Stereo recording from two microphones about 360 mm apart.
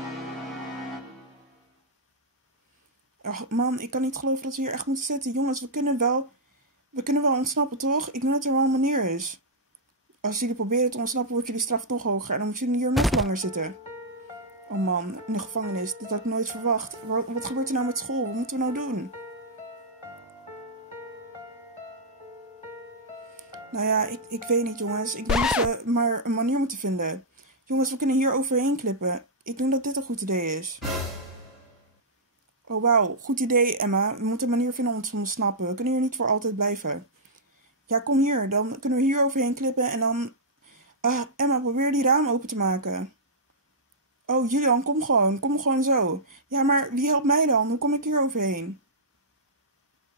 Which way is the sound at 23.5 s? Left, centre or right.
Right.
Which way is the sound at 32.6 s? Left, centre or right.
Right.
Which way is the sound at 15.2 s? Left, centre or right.
Right.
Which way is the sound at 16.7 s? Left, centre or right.
Right.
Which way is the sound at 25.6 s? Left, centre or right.
Right.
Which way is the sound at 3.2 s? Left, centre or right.
Right.